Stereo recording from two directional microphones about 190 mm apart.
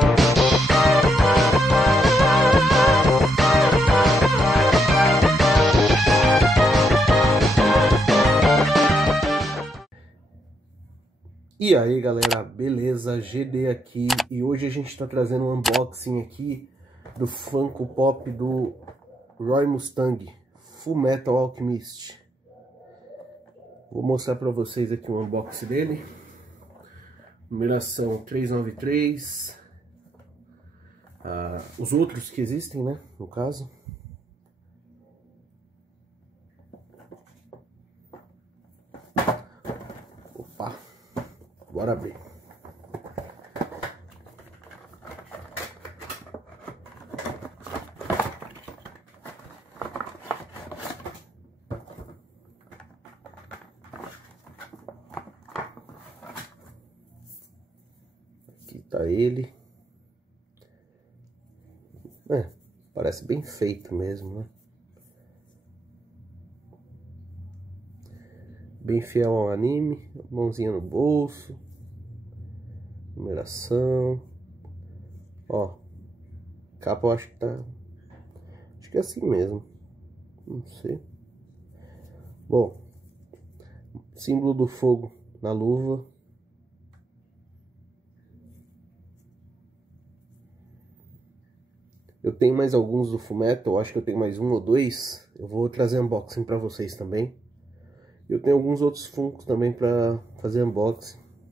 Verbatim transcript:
E aí galera, beleza? G D aqui, e hoje a gente está trazendo um unboxing aqui do Funko Pop do Roy Mustang Fullmetal Alchemist. Vou mostrar para vocês aqui um unboxing dele. Numeração trezentos e noventa e três. Ah, os outros que existem, né, no caso. Opa! Bora abrir. Aqui tá ele. É, parece bem feito mesmo, né? Bem fiel ao anime, mãozinha no bolso, numeração, ó, capa eu acho que tá, acho que é assim mesmo, não sei. Bom, símbolo do fogo na luva, eu tenho mais alguns do Fullmetal, acho que eu tenho mais um ou dois, eu vou trazer unboxing pra vocês também. Eu tenho alguns outros Funkos também para fazer unboxing.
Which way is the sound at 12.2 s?
Centre (ahead or behind).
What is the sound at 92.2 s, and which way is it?
Speech, 15° right (ahead or behind).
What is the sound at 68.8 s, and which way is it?
Speech, 15° right (ahead or behind).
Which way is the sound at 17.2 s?
25° right (ahead or behind).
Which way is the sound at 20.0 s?
20° right (ahead or behind).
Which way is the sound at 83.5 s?
15° right (ahead or behind).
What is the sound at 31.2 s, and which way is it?
Speech, 50° right (ahead or behind).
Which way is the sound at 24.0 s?
20° right (ahead or behind).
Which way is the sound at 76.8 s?
15° right (ahead or behind).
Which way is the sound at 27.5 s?
45° right (ahead or behind).